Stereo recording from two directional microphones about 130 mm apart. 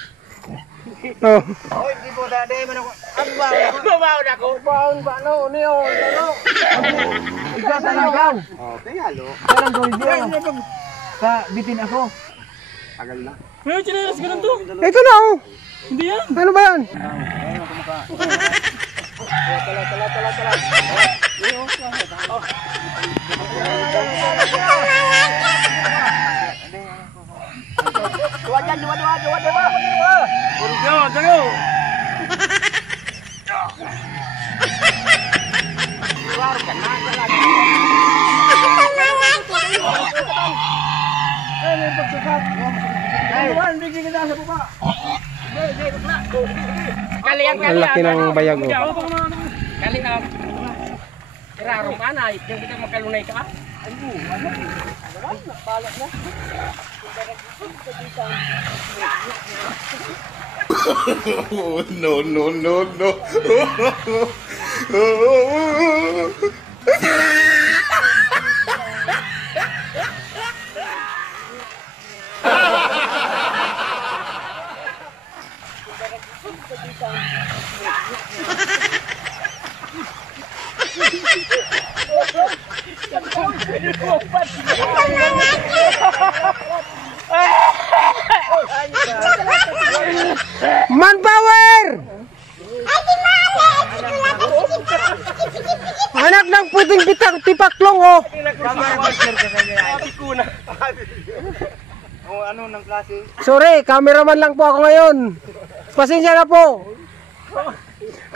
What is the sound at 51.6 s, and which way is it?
Speech, 15° right (ahead or behind).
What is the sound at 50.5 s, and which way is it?
Roaring cats, 20° right (ahead or behind).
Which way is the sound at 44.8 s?
5° right (ahead or behind).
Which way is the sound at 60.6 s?
Centre (ahead or behind).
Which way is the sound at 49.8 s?
10° right (ahead or behind).